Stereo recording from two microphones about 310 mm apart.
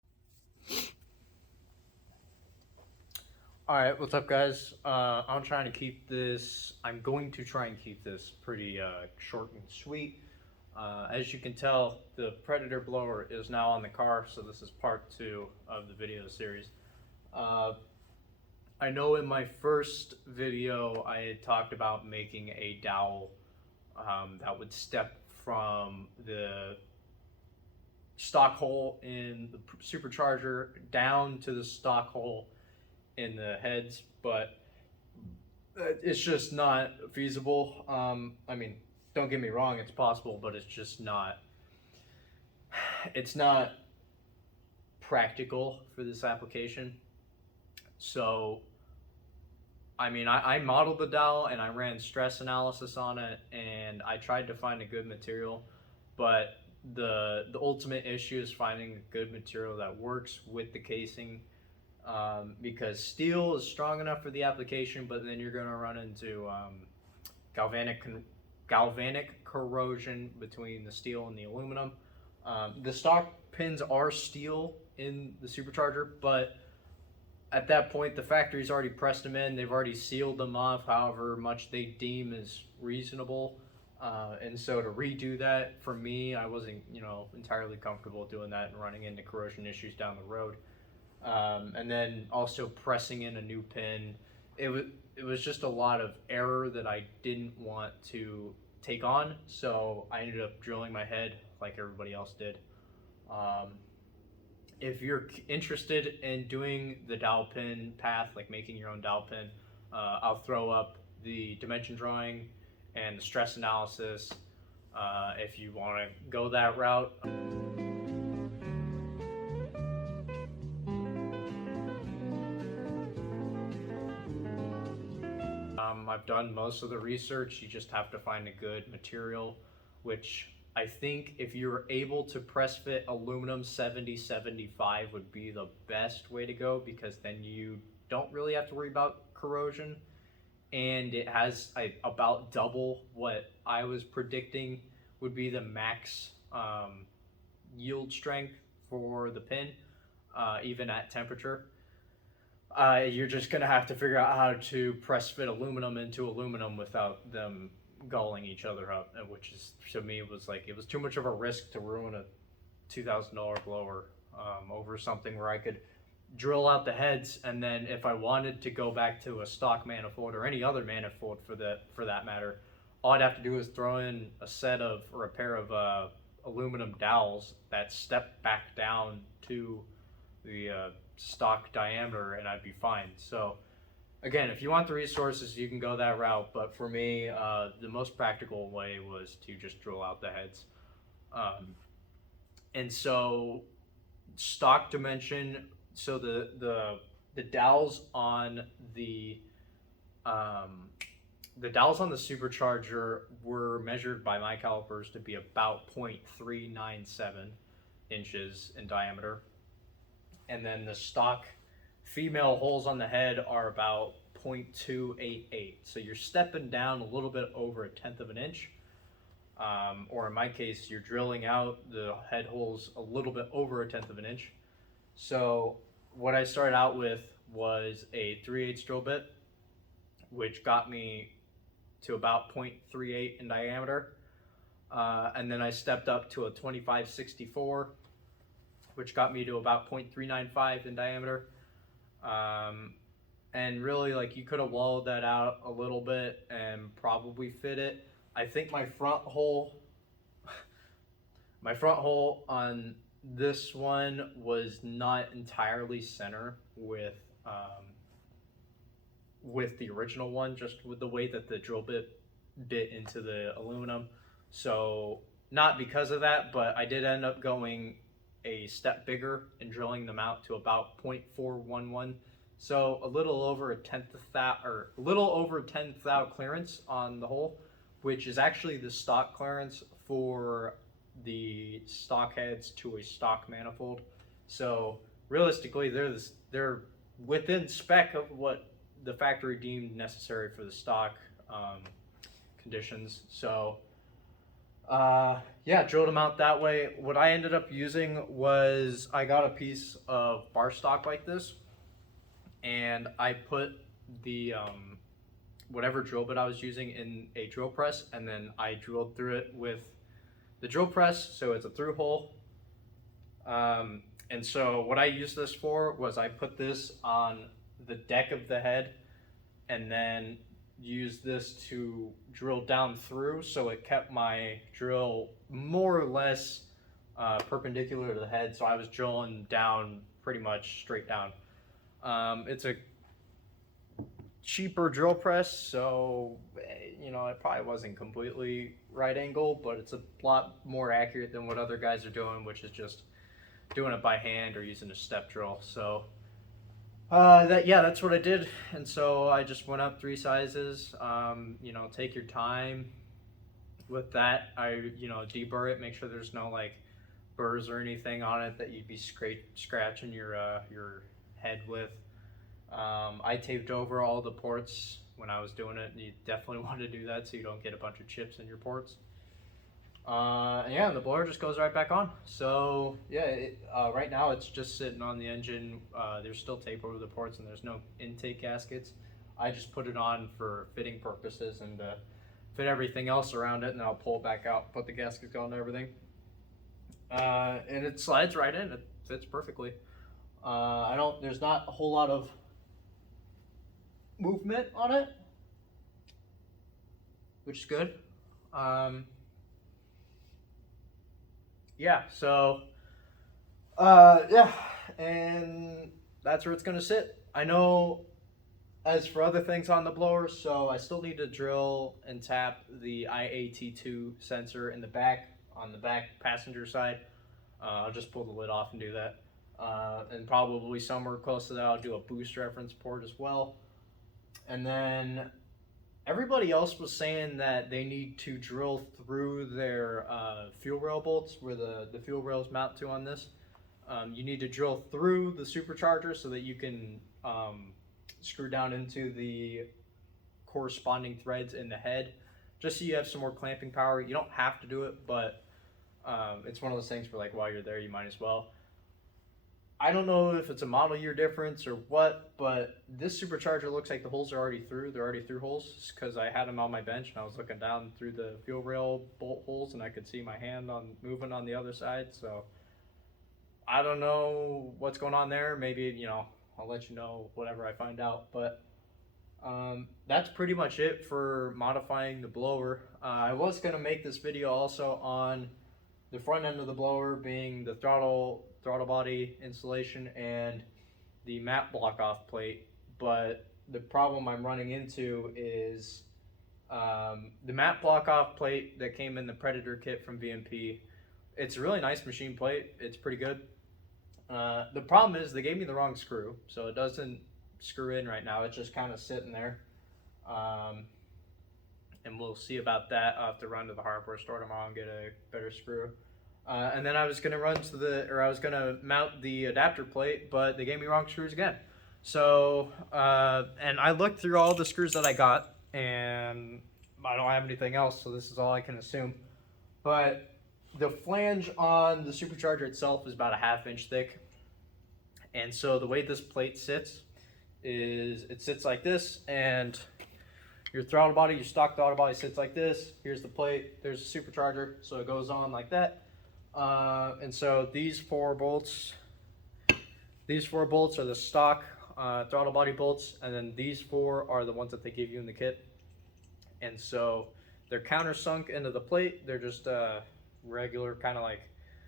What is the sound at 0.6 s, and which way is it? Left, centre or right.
Sneeze, centre.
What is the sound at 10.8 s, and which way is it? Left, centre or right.
Speech, centre.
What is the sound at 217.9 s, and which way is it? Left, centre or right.
Speech, centre.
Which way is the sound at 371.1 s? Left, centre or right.
Centre.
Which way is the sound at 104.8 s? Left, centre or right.
Centre.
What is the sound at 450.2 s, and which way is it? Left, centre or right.
Speech, centre.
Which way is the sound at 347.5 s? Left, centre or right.
Centre.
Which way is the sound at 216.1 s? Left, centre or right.
Centre.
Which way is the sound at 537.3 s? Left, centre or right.
Centre.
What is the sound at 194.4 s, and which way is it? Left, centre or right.
Speech, centre.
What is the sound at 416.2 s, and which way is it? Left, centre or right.
Speech, centre.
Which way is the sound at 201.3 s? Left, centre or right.
Centre.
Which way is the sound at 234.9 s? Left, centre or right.
Centre.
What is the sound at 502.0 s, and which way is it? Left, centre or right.
Speech, centre.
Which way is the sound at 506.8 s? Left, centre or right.
Centre.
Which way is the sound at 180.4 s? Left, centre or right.
Centre.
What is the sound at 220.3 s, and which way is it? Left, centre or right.
Speech, centre.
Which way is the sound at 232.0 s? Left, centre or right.
Centre.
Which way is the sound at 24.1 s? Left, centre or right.
Centre.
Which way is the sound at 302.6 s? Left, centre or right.
Centre.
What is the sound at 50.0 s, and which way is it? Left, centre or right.
Speech, centre.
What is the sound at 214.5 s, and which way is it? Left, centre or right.
Speech, centre.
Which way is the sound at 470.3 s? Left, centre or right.
Centre.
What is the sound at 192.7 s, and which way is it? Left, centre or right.
Speech, centre.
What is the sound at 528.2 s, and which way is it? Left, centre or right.
Speech, centre.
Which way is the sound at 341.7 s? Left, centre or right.
Centre.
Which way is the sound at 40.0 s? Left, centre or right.
Centre.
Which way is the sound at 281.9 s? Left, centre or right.
Centre.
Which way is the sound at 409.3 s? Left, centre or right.
Centre.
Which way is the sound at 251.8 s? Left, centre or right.
Centre.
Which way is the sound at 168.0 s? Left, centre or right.
Centre.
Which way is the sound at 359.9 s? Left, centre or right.
Centre.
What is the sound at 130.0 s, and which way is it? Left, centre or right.
Speech, centre.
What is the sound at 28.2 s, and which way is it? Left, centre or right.
Speech, centre.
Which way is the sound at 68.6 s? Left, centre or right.
Centre.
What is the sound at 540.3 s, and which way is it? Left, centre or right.
Speech, centre.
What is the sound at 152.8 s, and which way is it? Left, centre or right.
Speech, centre.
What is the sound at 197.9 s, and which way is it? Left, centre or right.
Speech, centre.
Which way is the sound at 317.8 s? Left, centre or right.
Centre.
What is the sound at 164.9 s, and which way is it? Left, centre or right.
A man's voice, centre.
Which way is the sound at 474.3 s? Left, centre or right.
Centre.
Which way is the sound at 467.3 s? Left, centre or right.
Centre.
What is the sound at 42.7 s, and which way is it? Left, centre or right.
Gasp, centre.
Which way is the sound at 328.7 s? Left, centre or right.
Centre.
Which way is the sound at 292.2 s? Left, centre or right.
Centre.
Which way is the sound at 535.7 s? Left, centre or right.
Centre.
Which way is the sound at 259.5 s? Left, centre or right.
Centre.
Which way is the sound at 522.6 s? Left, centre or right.
Centre.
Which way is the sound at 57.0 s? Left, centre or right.
Centre.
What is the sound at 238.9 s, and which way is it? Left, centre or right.
Speech, centre.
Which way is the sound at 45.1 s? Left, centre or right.
Centre.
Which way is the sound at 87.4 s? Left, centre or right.
Centre.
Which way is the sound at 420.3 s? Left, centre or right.
Centre.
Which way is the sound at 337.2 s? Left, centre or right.
Centre.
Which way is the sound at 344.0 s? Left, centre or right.
Centre.